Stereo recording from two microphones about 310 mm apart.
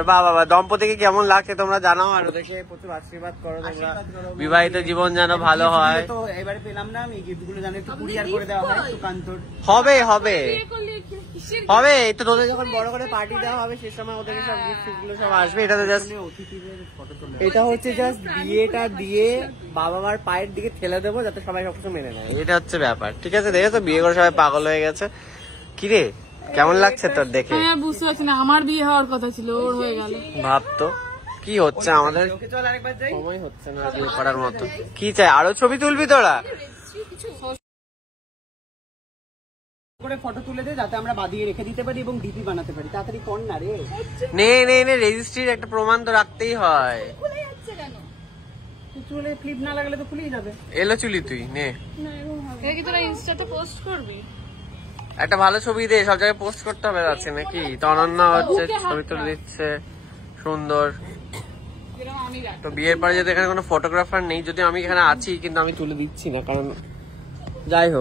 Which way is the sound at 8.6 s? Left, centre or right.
Centre.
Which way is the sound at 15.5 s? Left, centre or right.
Centre.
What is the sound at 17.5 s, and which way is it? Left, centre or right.
Speech, right.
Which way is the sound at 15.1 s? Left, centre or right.
Right.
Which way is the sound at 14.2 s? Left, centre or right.
Left.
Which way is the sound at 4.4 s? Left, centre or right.
Centre.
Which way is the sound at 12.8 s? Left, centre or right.
Centre.